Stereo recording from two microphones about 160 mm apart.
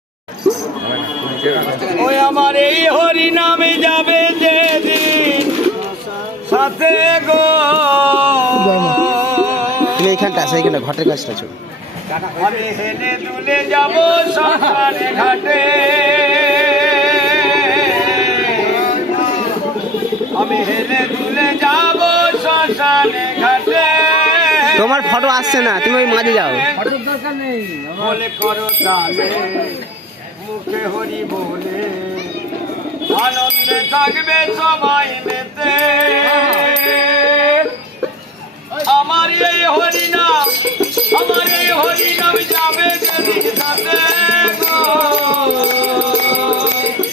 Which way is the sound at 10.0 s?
20° right (ahead or behind).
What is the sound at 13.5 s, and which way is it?
Chant, 5° right (ahead or behind).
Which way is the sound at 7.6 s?
10° right (ahead or behind).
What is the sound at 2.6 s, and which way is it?
Music, 45° right (ahead or behind).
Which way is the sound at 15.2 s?
5° right (ahead or behind).